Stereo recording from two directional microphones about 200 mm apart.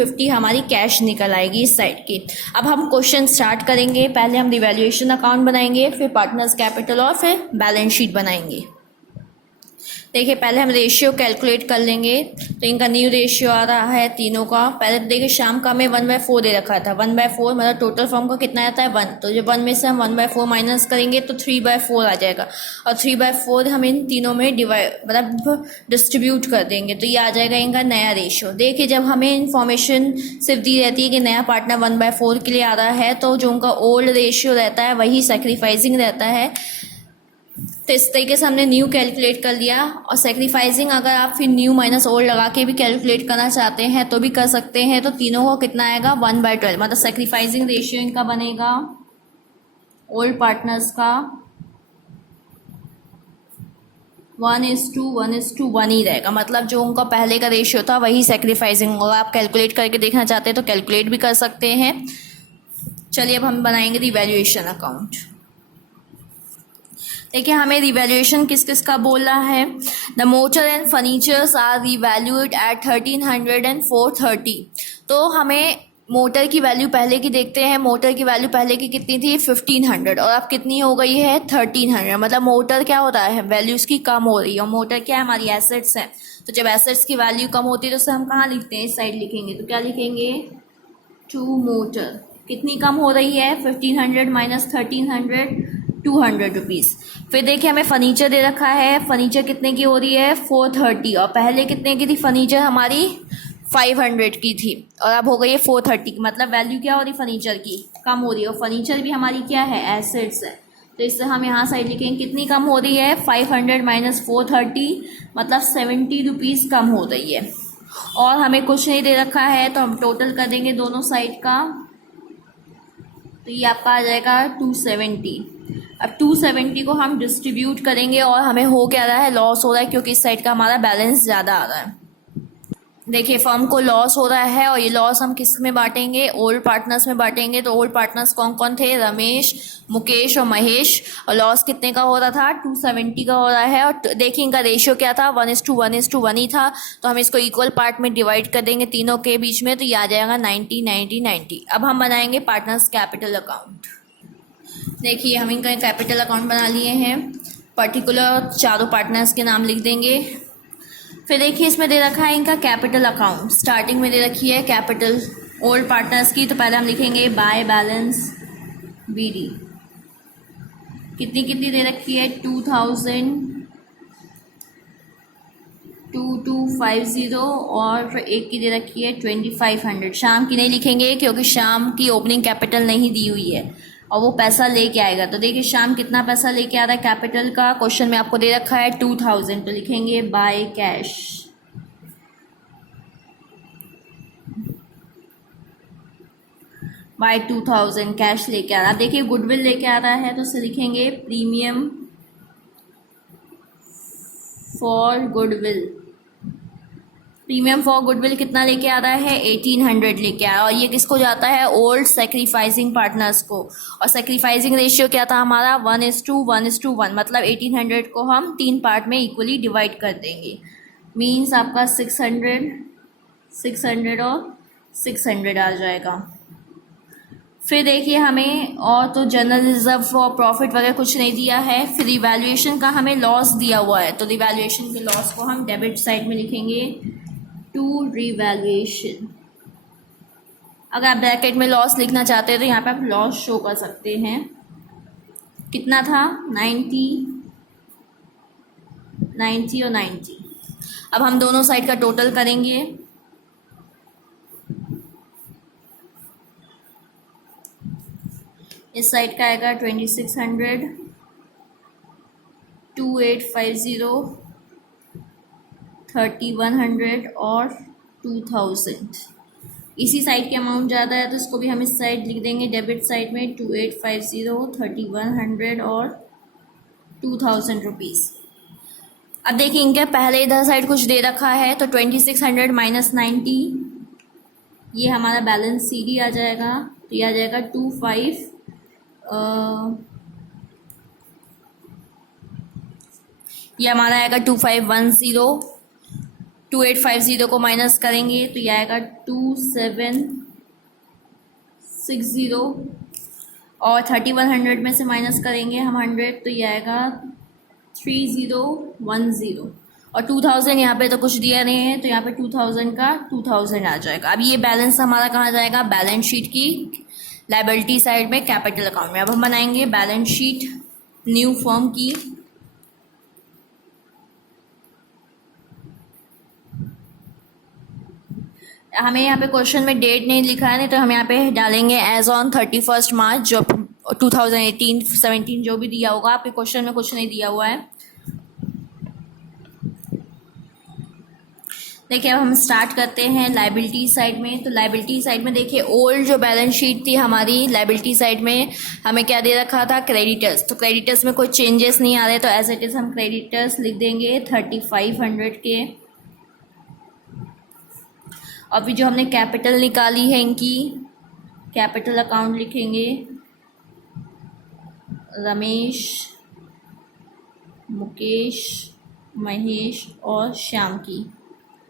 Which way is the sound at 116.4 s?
35° right (ahead or behind).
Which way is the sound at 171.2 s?
35° right (ahead or behind).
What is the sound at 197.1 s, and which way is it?
A woman's voice, 40° right (ahead or behind).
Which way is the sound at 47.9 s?
30° right (ahead or behind).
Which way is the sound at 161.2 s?
55° right (ahead or behind).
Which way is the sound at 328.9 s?
40° right (ahead or behind).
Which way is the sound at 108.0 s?
30° right (ahead or behind).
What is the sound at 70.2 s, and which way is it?
A woman's voice, 55° right (ahead or behind).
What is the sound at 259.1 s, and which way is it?
A woman's voice, 50° right (ahead or behind).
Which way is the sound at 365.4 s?
40° right (ahead or behind).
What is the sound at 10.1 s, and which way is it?
A woman's voice, 45° right (ahead or behind).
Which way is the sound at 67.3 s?
55° right (ahead or behind).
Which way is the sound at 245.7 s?
45° right (ahead or behind).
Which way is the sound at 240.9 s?
40° right (ahead or behind).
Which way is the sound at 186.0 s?
45° right (ahead or behind).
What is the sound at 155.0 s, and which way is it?
A woman's voice, 45° right (ahead or behind).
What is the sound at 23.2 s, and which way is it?
A woman's voice, 35° right (ahead or behind).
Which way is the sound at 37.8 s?
40° right (ahead or behind).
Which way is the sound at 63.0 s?
45° right (ahead or behind).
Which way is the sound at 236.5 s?
30° right (ahead or behind).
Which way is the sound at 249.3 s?
35° right (ahead or behind).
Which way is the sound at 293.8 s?
50° right (ahead or behind).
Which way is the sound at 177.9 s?
35° right (ahead or behind).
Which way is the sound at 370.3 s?
45° right (ahead or behind).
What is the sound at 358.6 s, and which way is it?
A woman's voice, 40° right (ahead or behind).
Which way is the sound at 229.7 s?
50° right (ahead or behind).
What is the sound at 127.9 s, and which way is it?
A woman's voice, 45° right (ahead or behind).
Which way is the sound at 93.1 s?
40° right (ahead or behind).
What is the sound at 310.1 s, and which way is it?
A woman's voice, 45° right (ahead or behind).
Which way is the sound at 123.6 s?
40° right (ahead or behind).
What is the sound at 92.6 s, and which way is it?
A woman's voice, 35° right (ahead or behind).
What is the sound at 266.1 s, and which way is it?
A woman's voice, 45° right (ahead or behind).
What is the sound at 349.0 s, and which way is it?
A woman's voice, 50° right (ahead or behind).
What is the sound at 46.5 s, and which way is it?
Speech, 45° right (ahead or behind).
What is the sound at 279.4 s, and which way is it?
A woman's voice, 55° right (ahead or behind).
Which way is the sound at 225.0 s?
40° right (ahead or behind).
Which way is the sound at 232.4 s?
55° right (ahead or behind).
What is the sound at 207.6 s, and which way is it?
A woman's voice, 45° right (ahead or behind).